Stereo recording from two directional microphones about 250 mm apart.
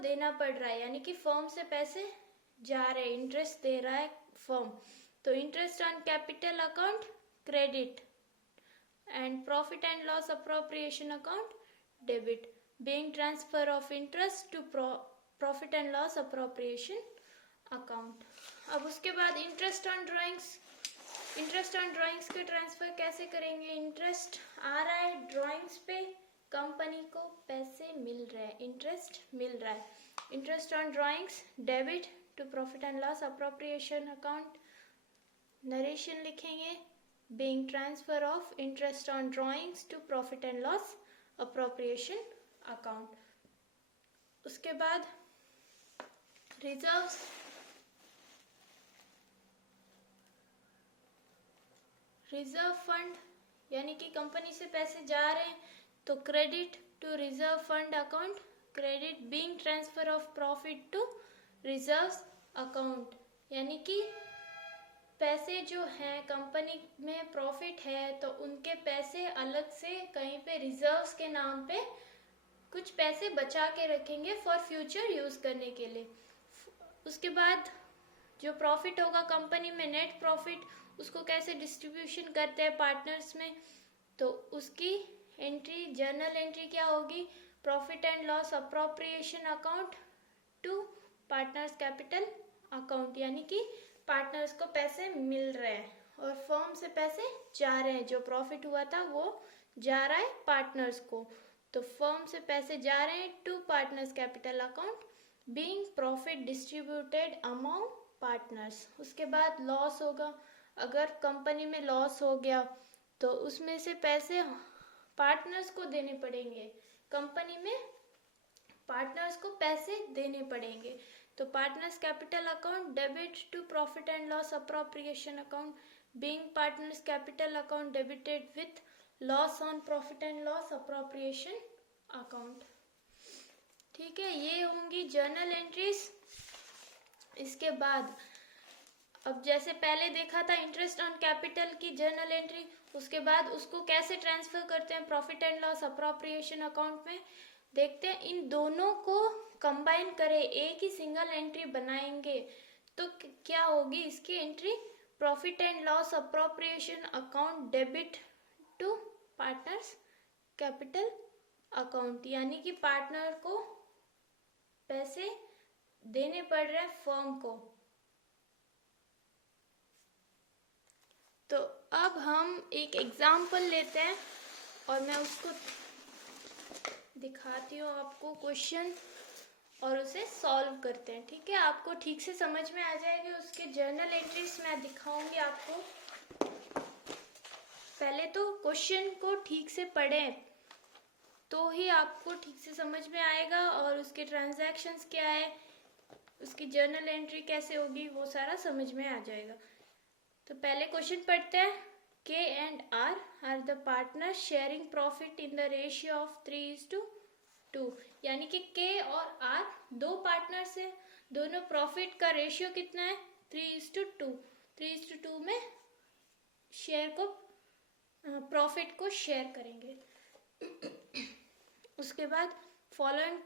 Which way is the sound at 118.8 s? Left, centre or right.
Right.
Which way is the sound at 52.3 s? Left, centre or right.
Right.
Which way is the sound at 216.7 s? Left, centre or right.
Right.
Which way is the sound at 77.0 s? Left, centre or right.
Right.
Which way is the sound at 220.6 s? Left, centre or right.
Right.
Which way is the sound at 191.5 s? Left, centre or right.
Right.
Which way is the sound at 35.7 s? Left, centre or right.
Right.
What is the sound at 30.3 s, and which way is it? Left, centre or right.
A woman's voice, right.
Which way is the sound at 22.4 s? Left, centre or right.
Right.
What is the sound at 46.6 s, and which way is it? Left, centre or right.
A woman's voice, right.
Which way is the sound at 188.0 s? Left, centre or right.
Right.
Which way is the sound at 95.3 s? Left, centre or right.
Right.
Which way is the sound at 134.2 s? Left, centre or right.
Right.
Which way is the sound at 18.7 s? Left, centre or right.
Right.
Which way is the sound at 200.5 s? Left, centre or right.
Right.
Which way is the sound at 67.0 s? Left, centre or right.
Right.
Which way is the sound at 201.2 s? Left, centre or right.
Right.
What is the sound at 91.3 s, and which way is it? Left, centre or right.
A woman's voice, right.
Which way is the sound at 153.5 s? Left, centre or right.
Right.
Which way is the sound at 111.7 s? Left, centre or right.
Right.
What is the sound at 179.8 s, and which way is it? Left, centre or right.
A woman's voice, right.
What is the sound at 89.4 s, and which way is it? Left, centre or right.
Speech, right.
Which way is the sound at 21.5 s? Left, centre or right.
Right.